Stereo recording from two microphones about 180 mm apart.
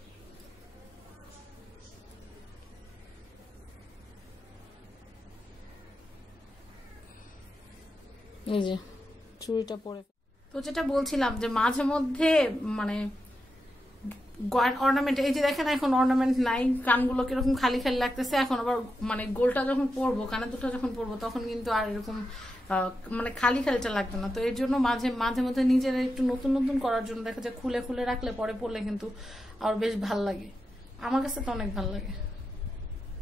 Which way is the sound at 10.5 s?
Centre (ahead or behind).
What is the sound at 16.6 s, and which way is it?
A woman's voice, 10° left (ahead or behind).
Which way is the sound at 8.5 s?
25° left (ahead or behind).